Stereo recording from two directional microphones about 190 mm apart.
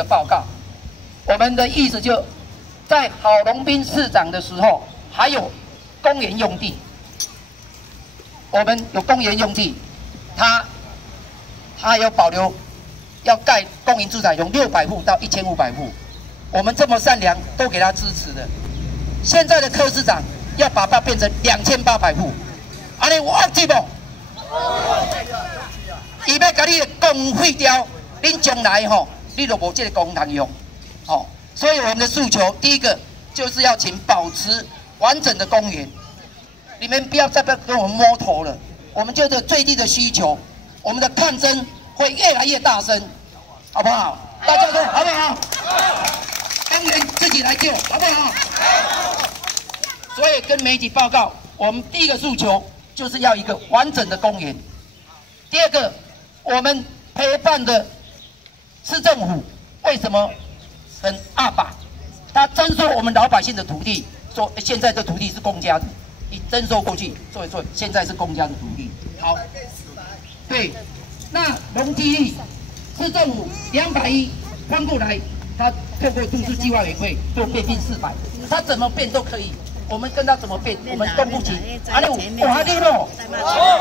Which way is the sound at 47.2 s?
55° left (ahead or behind).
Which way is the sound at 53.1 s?
15° left (ahead or behind).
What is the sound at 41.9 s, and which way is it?
A woman's voice, 25° right (ahead or behind).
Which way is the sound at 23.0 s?
Centre (ahead or behind).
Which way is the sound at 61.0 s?
5° left (ahead or behind).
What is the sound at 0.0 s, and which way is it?
A man's voice, centre (ahead or behind).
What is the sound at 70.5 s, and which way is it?
Speech, 50° left (ahead or behind).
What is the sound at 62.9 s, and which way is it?
A man's voice, 5° left (ahead or behind).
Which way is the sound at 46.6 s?
50° left (ahead or behind).